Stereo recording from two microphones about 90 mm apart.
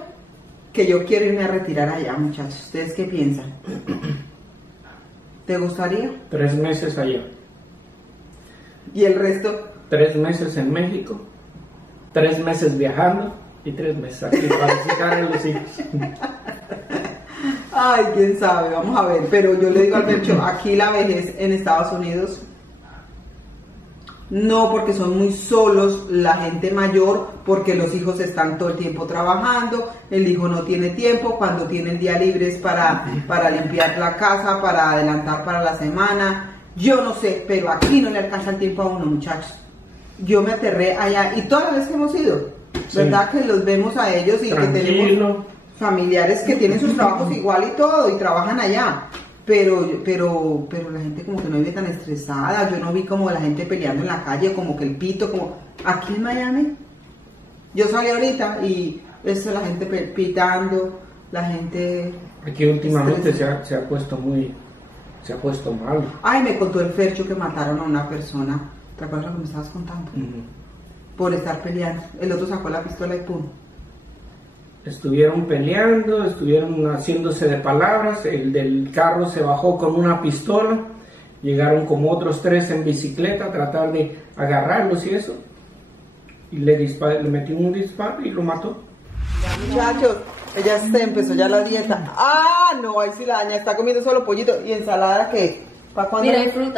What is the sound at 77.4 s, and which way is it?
A man's voice, 20° right (ahead or behind).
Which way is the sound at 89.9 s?
10° left (ahead or behind).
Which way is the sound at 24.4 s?
20° left (ahead or behind).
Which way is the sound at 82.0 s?
20° right (ahead or behind).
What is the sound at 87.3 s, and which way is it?
Speech, 15° right (ahead or behind).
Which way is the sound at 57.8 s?
15° left (ahead or behind).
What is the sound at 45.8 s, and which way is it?
A man's voice, 20° left (ahead or behind).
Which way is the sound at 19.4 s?
20° left (ahead or behind).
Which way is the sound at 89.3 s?
Centre (ahead or behind).